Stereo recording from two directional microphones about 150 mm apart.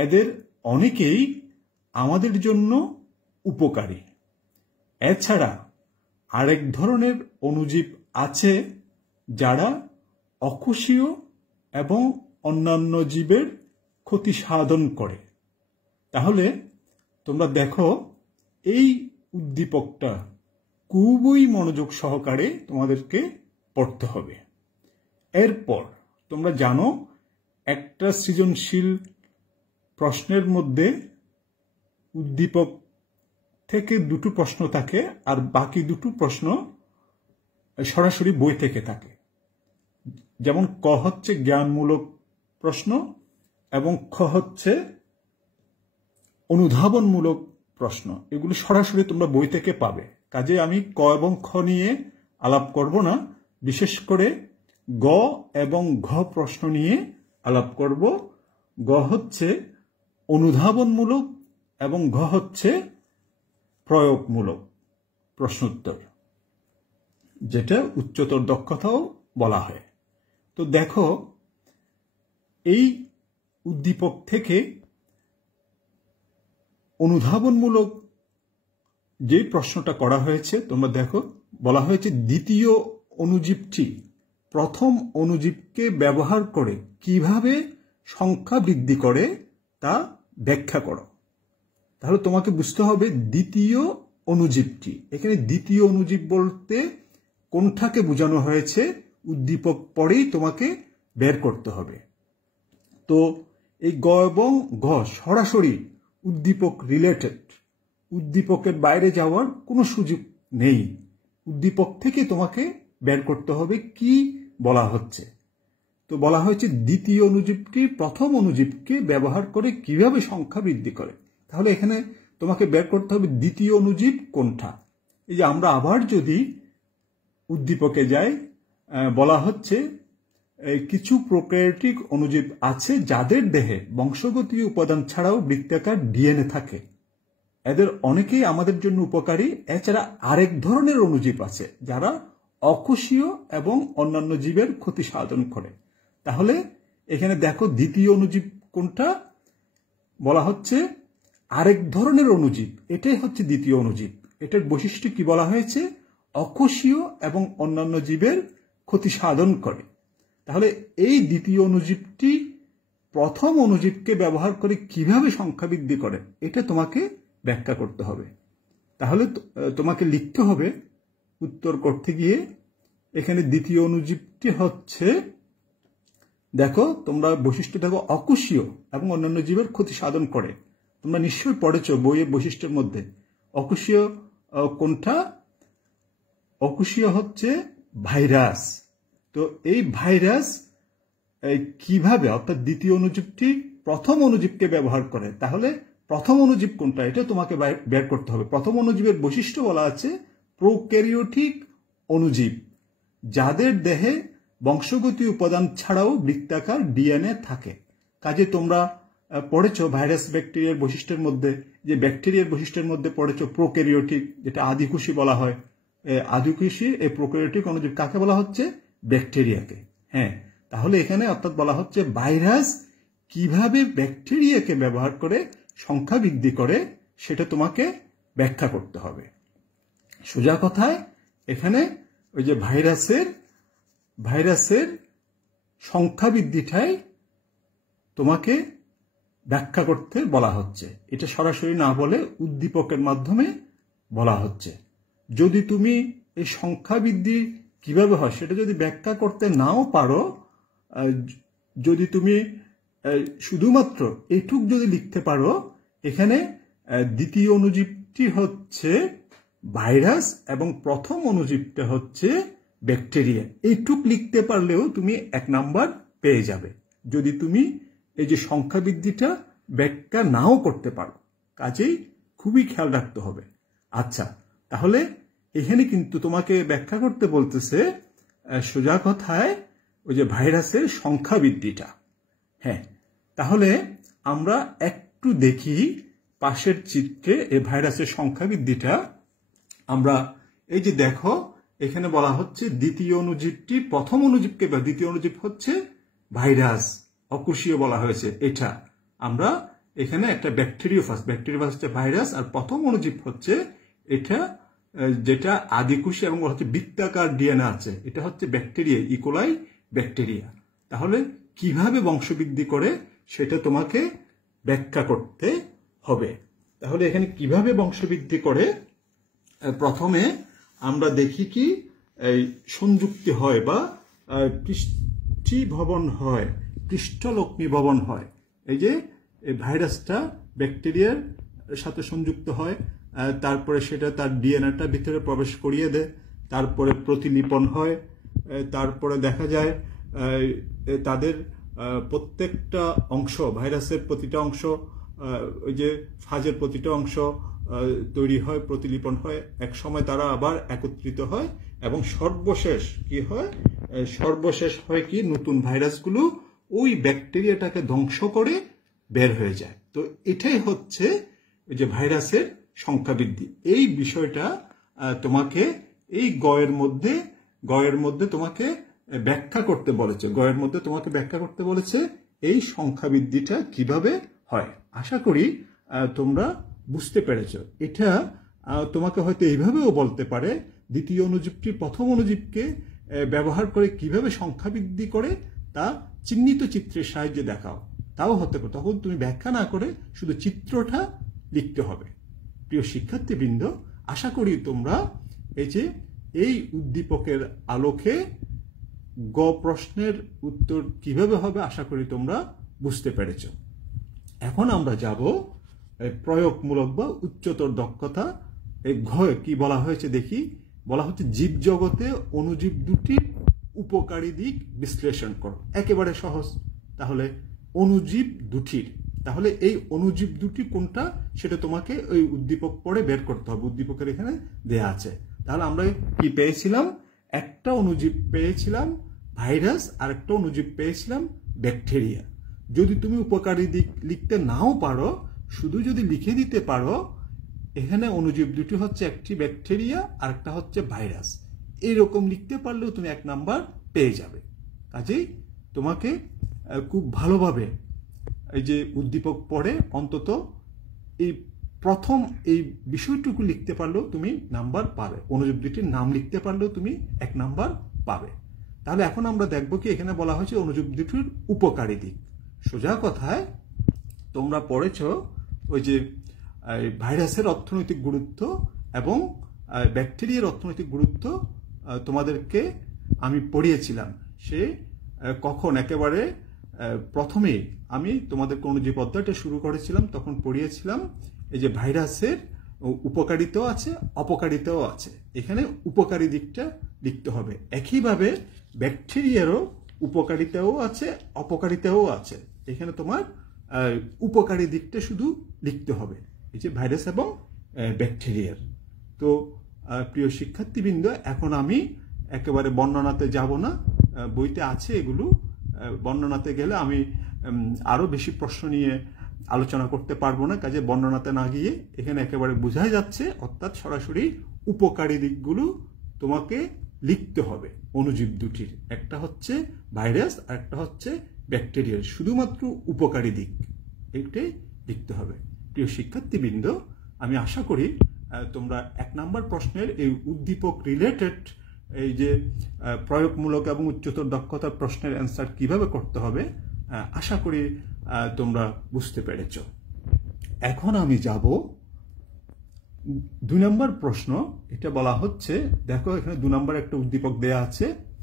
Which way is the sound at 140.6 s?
65° left (ahead or behind).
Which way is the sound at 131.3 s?
45° left (ahead or behind).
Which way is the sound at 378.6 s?
25° left (ahead or behind).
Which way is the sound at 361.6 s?
40° left (ahead or behind).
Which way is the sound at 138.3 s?
40° left (ahead or behind).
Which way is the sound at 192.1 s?
55° left (ahead or behind).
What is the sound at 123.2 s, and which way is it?
Speech, 40° left (ahead or behind).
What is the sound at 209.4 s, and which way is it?
A man's voice, 50° left (ahead or behind).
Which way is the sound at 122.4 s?
15° left (ahead or behind).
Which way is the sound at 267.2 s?
30° left (ahead or behind).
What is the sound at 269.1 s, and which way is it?
Speech, 35° left (ahead or behind).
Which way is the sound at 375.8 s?
25° left (ahead or behind).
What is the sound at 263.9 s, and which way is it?
Speech, 40° left (ahead or behind).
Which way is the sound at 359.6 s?
30° left (ahead or behind).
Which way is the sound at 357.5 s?
20° left (ahead or behind).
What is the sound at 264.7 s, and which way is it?
Speech, 15° left (ahead or behind).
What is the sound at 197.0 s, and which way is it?
A man's voice, 55° left (ahead or behind).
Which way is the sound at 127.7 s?
45° left (ahead or behind).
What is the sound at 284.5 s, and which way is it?
Speech, 35° left (ahead or behind).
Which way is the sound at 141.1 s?
40° left (ahead or behind).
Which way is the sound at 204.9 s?
55° left (ahead or behind).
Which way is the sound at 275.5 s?
40° left (ahead or behind).